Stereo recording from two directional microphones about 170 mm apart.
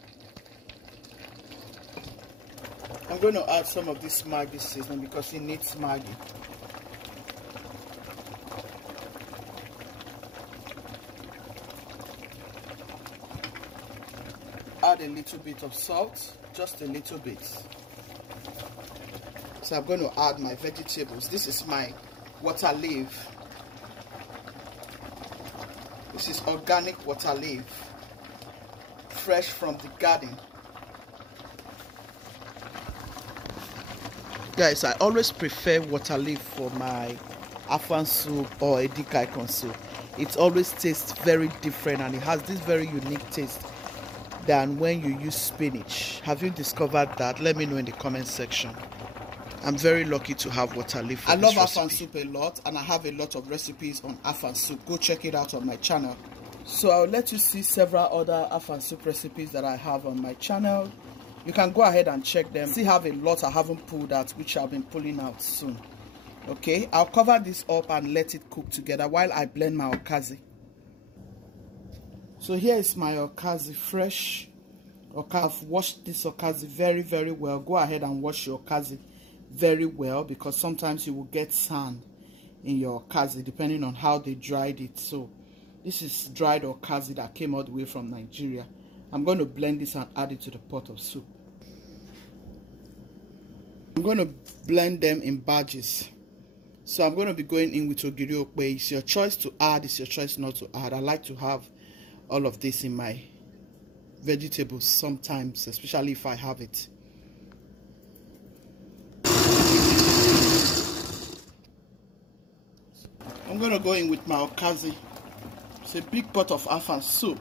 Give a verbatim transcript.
I'm going to add some of this Maggi seasoning because it needs Maggi. Add a little bit of salt, just a little bit. So I'm going to add my vegetables. This is my water leaf. This is organic water leaf, fresh from the garden. Guys, I always prefer water leaf for my afang soup or edikaikong soup. It always tastes very different and it has this very unique taste than when you use spinach. Have you discovered that? Let me know in the comment section. I'm very lucky to have water leaf for I love afang soup a lot, and I have a lot of recipes on afang soup. Go check it out on my channel. So I'll let you see several other afang soup recipes that I have on my channel. You can go ahead and check them. Still have a lot I haven't pulled out, which I'll be pulling out soon. Okay, I'll cover this up and let it cook together while I blend my okazi. So here is my okazi, fresh. Okay, I've washed this okazi very, very well. Go ahead and wash your okazi very well, because sometimes you will get sand in your okazi depending on how they dried it. So this is dried okazi that came all the way from Nigeria. I'm going to blend this and add it to the pot of soup. I'm going to blend them in batches. So I'm going to be going in with ogiri okpe. It's your choice to add, it's your choice not to add. I like to have all of this in my vegetables sometimes, especially if I have it. I'm going to go in with my okazi. It's a big pot of afang soup.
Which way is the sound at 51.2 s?
70° left (ahead or behind).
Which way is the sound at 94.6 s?
45° right (ahead or behind).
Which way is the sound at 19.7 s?
90° left.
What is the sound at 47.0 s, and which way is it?
Speech, centre (ahead or behind).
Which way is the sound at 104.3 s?
45° right (ahead or behind).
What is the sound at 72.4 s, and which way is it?
Speech, 40° right (ahead or behind).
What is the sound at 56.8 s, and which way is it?
Speech, 75° left (ahead or behind).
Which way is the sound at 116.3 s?
50° left (ahead or behind).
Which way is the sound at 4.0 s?
65° left (ahead or behind).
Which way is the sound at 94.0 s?
35° right (ahead or behind).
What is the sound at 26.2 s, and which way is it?
Speech, 90° left.